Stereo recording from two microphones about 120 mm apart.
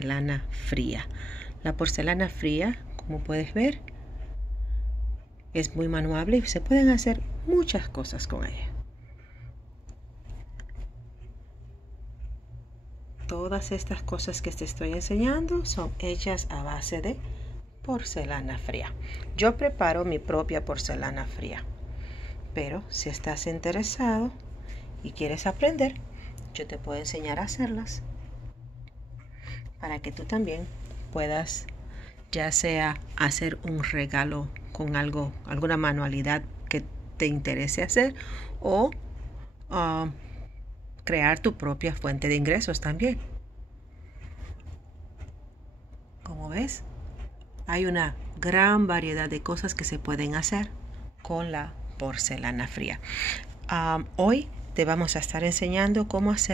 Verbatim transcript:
porcelana fría. La porcelana fría, como puedes ver, es muy manuable y se pueden hacer muchas cosas con ella. Todas estas cosas que te estoy enseñando son hechas a base de porcelana fría. Yo preparo mi propia porcelana fría, pero si estás interesado y quieres aprender, yo te puedo enseñar a hacerlas para que tú también puedas, ya sea hacer un regalo con algo, alguna manualidad que te interese hacer, o uh, crear tu propia fuente de ingresos también. Como ves, hay una gran variedad de cosas que se pueden hacer con la porcelana fría. Um, hoy te vamos a estar enseñando cómo hacer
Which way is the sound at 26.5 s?
50° left (ahead or behind).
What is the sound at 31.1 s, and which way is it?
Speech, 45° left (ahead or behind).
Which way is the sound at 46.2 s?
20° right (ahead or behind).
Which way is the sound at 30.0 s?
60° left (ahead or behind).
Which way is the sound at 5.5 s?
15° left (ahead or behind).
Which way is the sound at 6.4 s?
30° left (ahead or behind).